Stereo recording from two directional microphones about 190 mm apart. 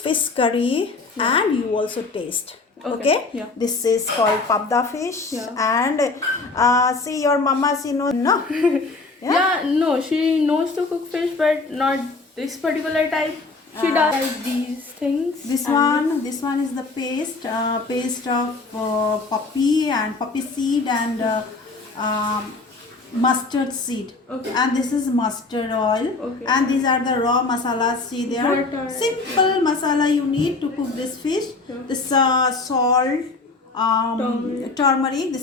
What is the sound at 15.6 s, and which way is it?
A woman's voice, 20° left (ahead or behind).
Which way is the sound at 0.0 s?
25° left (ahead or behind).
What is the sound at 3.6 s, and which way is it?
A woman's voice, 20° left (ahead or behind).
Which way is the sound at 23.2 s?
25° left (ahead or behind).